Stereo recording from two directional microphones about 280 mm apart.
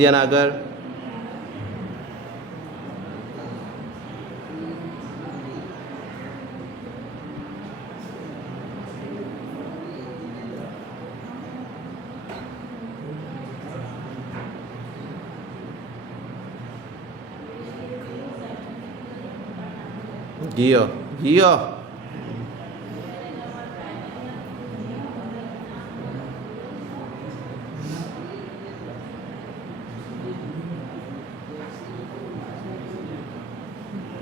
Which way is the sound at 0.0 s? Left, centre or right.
Centre.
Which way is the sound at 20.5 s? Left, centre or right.
Centre.